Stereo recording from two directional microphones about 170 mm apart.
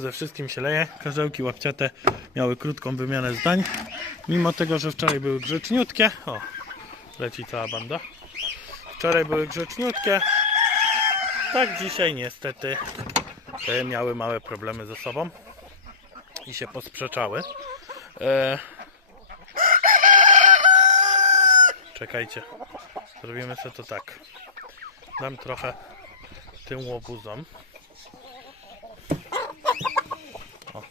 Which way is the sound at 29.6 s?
5° left (ahead or behind).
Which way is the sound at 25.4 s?
15° right (ahead or behind).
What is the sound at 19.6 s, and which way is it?
Chicken, 55° right (ahead or behind).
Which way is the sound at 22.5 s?
5° right (ahead or behind).